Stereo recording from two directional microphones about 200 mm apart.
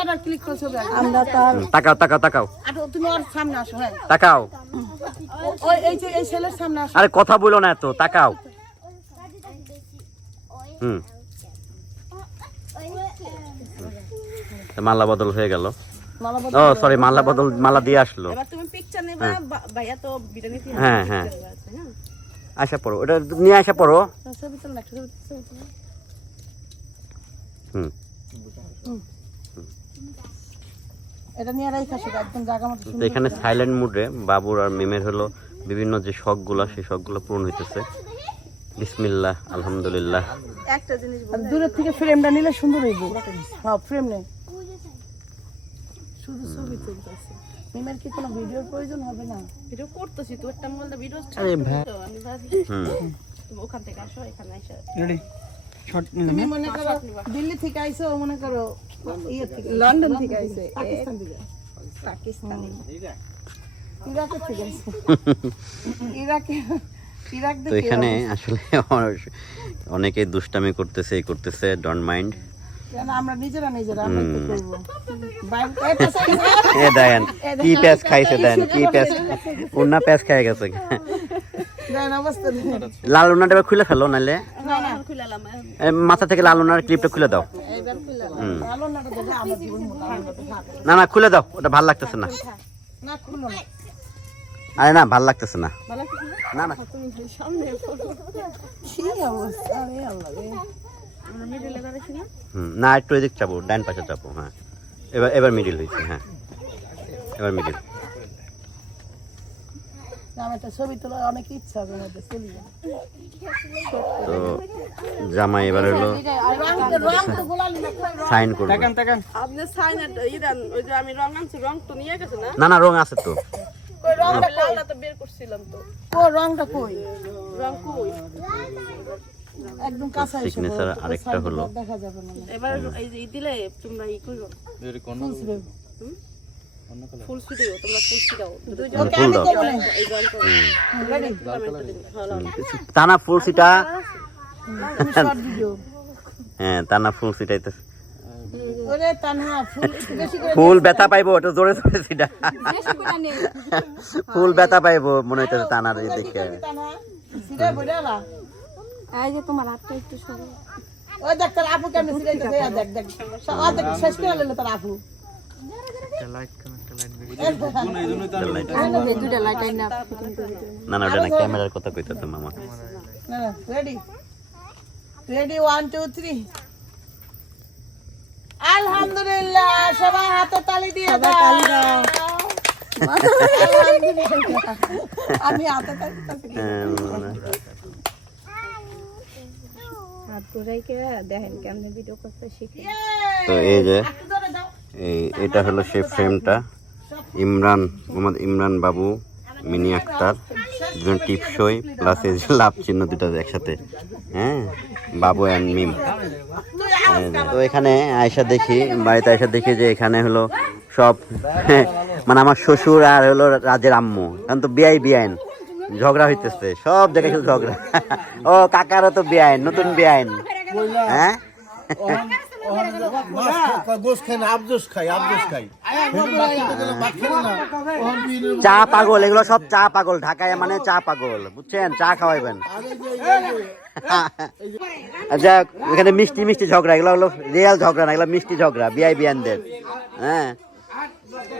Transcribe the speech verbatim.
তাকাও তাকাও তাকাও তুমি ওর সামনে আসো হ্যাঁ তাকাও ওই এই যে এই ছেলের সামনে আসো আরে কথা বলো না তো তাকাও হুম মালা বদল হয়ে গেল ও সরি মালা বদল মালা দিয়ে আসলো এবার তুমি পিকচার নেবা ভাইয়া তো ভিডিও নিতে হ্যাঁ হ্যাঁ আশা পড়ো ওটা নিয়ে আসা পড়ো ছবি তো না ছবি হুম এটা নিয়ে রাখা আছে একদম জায়গা মতো সুন্দর এখানে সাইলেন্ট মোডে বাবুর আর মিমের হলো বিভিন্ন যে শখগুলো সেই শখগুলো পূরণ হইতেছে বিসমিল্লাহ আলহামদুলিল্লাহ একটা জিনিস দূর থেকে ফ্রেমটা নিলে সুন্দর হইবে হ্যাঁ ফ্রেম নেই শুধু ছবি তুলতেছে মিমের কি কোনো ভিডিওর প্রয়োজন হবে না ভিডিও করতেছি তো একটা মোবাইলটা ভিডিও আরে ভাই আমি ভাবি তুমি ওখান থেকে আসো এখানে এসে রেডি শট নিলাম মনে করো দিল্লি থেকে আইছো মনে করো ইয়ে থেকে লন্ডন থেকে আইছে পাকিস্তান থেকে পাকিস্তানি ইরাক থেকে আইছে ইরাকে ইরাক থেকে তো এখানে আসলে অনেকে দুষ্টামি করতেছে এই করতেছে ডোন্ট মাইন্ড কেন আমরা নিজেরা নিজেরা আমরা কি করব বাইরে এ দায়ান কি পেস খাইছে দেন কি পেস উন্না পেস খাই গেছে দেন অবস্থা লাল উন্নাটা খুলে ফেলো নালে না না খুলালাম মাথা থেকে লাল উন্নার ক্লিপটা খুলে দাও এইবার খুলালাম লাল উন্নাটা দেবে আমরা জীবন না না খুলে দাও ওটা ভালো লাগতেছে না না খুলো না আরে না ভালো লাগতেছে না ভালো লাগতেছে না না তুমি সামনে কি অবস্থা রে আল্লাহ রে আমরা মিডলে করেছি না হুম না একটু এদিক চাপো ডান পাশে চাপো হ্যাঁ এবার এবার মিডল হইছে হ্যাঁ এবার মিডল আমার তো ছবি তোলা অনেক ইচ্ছা আছে মধ্যে চলি তো জামাই এবার হলো সাইন করব তাকান তাকান আপনি সাইন ইরান ওই যে আমি রং আনছি রং তো নিয়ে গেছে না না না রং আছে তো কই রংটা লালটা তো বের করছিলাম তো ও রংটা কই রং কই একদম কাছে এসে সিগনেচার আরেকটা হলো দেখা যাবে না এবার এই যে দিলে তোমরা ই কইরো এর কোন ফুল সিডিও তোমরা ফুল সিডাও দুইজন ফুল দাও এই জল করো রেডি তানা ফুল সিটা শর্ট ভিডিও হ্যাঁ তানা ফুল সিটাইতে ওরে তানা ফুল বেশি করে ফুল ব্যথা পাইবো এটা জোরে জোরে সিটা বেশি করে নে ফুল ব্যথা পাইবো মনে হইতাছে তানার এই দেখে তানা সিটা বড়ালা এই যে তোমার হাতটা একটু সরো ওই দেখ তোর আপু কেমনে সিটাইতেছে এই দেখ দেখ সব দেখ শেষ করে নিল তোর আপু লাইট কানেক্ট লাইট দুইটা লাইট আইনা না না ওটা না ক্যামেরার কথা কইতাছে মামা না না ready ready one two three আলহামদুলিল্লাহ সবাই হাতে তালি দিয়ে দাও তালি দাও আমি হাতে তালি দিতেছি হাত ধরাইকে দেখেন কেমনে ভিডিও করতে শিখে তো এই যে এই এটা হলো সেই ফ্রেমটা ইমরান মোহাম্মদ ইমরান বাবু মিনি আক্তার দুজন টিপসই প্লাস এই যে লাভ চিহ্ন দুটো একসাথে হ্যাঁ বাবু এন্ড মিম তো এখানে আয়শা দেখি বাড়িতে আয়শা দেখি যে এখানে হলো সব মানে আমার শ্বশুর আর হলো রাজের আম্মু কারণ তো বিয়াই বিয়াইন ঝগড়া হইতেছে সব জায়গায় শুধু ঝগড়া ও কাকারও তো বিয়াইন নতুন বিয়াইন হ্যাঁ চা পাগল এগুলো সব চা পাগল ঢাকায় মানে চা পাগল বুঝছেন চা খাওয়াইবেন আচ্ছা এখানে মিষ্টি মিষ্টি ঝগড়া এগুলো হলো রিয়েল ঝগড়া না এগুলো মিষ্টি ঝগড়া বিআই বিয়ানদের হ্যাঁ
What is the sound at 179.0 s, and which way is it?
Speech, 20° right (ahead or behind).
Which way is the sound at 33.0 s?
10° left (ahead or behind).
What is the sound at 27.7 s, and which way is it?
Speech, 10° left (ahead or behind).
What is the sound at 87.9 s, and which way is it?
A child's voice, 25° right (ahead or behind).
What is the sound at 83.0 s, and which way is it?
Speech, 10° left (ahead or behind).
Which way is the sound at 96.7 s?
40° right (ahead or behind).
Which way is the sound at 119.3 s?
30° left (ahead or behind).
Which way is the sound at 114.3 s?
5° left (ahead or behind).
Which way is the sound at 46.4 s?
Centre (ahead or behind).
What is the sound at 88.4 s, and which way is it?
Speech, 5° left (ahead or behind).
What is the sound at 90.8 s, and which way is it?
Speech, centre (ahead or behind).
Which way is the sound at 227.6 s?
5° left (ahead or behind).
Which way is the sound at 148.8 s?
Centre (ahead or behind).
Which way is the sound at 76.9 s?
10° left (ahead or behind).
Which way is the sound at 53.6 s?
35° left (ahead or behind).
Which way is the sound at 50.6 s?
55° left (ahead or behind).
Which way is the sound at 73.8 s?
Centre (ahead or behind).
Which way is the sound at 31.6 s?
Centre (ahead or behind).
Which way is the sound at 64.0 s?
25° right (ahead or behind).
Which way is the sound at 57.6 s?
25° right (ahead or behind).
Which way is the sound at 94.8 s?
15° left (ahead or behind).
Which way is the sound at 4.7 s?
25° right (ahead or behind).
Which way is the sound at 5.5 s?
Centre (ahead or behind).